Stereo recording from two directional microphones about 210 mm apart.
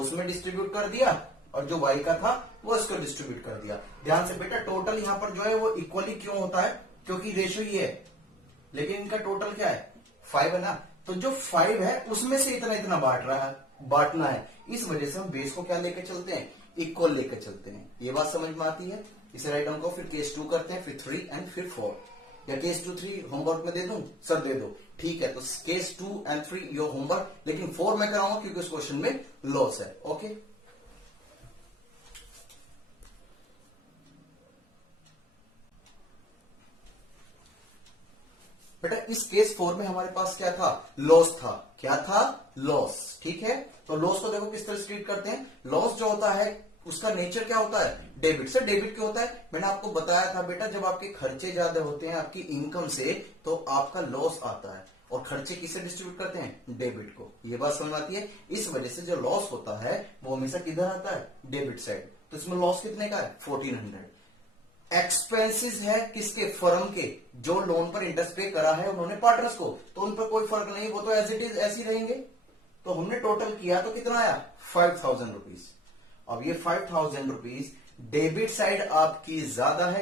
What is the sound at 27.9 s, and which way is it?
Speech, 15° left (ahead or behind).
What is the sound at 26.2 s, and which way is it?
Speech, 15° left (ahead or behind).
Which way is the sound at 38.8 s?
15° left (ahead or behind).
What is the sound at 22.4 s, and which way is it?
Speech, 15° left (ahead or behind).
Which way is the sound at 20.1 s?
15° left (ahead or behind).